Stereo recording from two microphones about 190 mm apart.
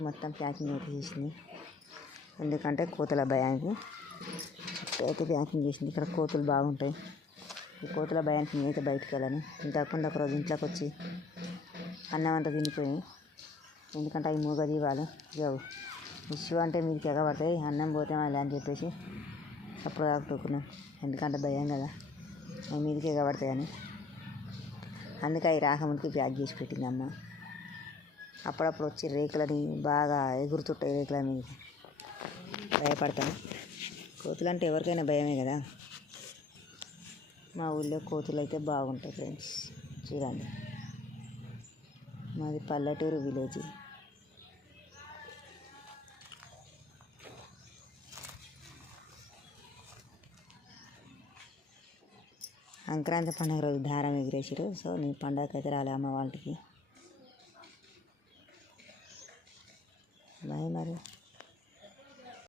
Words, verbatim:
మొత్తం ప్యాకింగ్ అయితే చేసింది, ఎందుకంటే కోతుల భయానికి అయితే ప్యాకింగ్ చేసింది. ఇక్కడ కోతులు బాగుంటాయి, ఈ కోతుల భయానికి నేనైతే బయటకు వెళ్ళాను. ఇంతకుముందు ఒకరోజు ఇంట్లోకి వచ్చి అన్నం అంతా తినిపోయి, ఎందుకంటే అవి మూగ జీవాలు, ఇష్యూ అంటే మీకు ఎగబడతాయి, అన్నం పోతే మళ్ళీ అని చెప్పేసి అప్పుడు కాకపోతున్నాం, ఎందుకంటే భయం కదా అవి మీదకి ఎగబడతాయి అని. అందుకే అవి రాకముందుకి ప్యాక్ చేసి పెట్టింది అమ్మ. అప్పుడప్పుడు వచ్చి రేకులని బాగా ఎగురుతుంటాయి, రేకుల మీద భయపడతాను. కోతులు అంటే ఎవరికైనా భయమే కదా. మా ఊళ్ళో కోతులు అయితే బాగుంటాయి ఫ్రెండ్స్, చూడండి. మాది పల్లెటూరు విలేజ్. సంక్రాంతి పండుగ రోజు దారం ఎగిరేసారు. సో నేను పండగకి అయితే రాలే అమ్మ వాళ్ళకి. బాయ్ మరి.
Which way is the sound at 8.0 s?
25° left (ahead or behind).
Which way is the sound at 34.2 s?
35° left (ahead or behind).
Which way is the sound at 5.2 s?
20° left (ahead or behind).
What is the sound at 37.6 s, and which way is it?
Speech, 25° left (ahead or behind).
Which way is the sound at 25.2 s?
20° left (ahead or behind).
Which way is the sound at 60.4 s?
20° left (ahead or behind).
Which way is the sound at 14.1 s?
20° left (ahead or behind).